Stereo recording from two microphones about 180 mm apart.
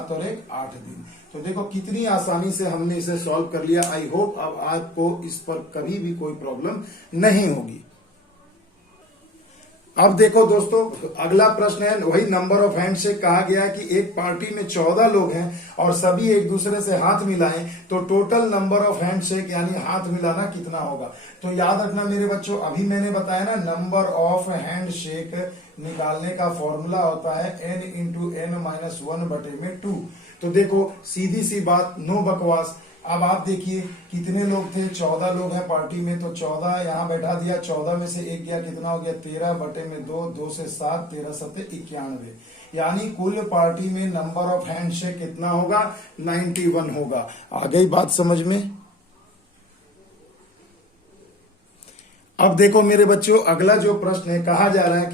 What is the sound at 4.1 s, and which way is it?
Speech, 55° left (ahead or behind).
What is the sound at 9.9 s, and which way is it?
A man's voice, 60° left (ahead or behind).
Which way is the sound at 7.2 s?
50° left (ahead or behind).